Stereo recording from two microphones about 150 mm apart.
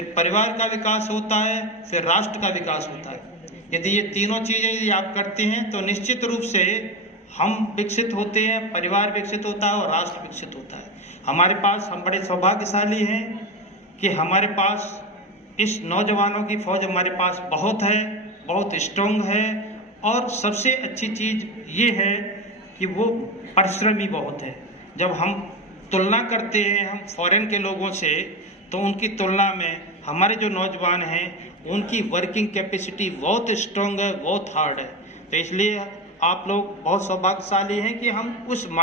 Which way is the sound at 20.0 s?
45° left (ahead or behind).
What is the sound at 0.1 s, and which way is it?
A man's voice, 45° left (ahead or behind).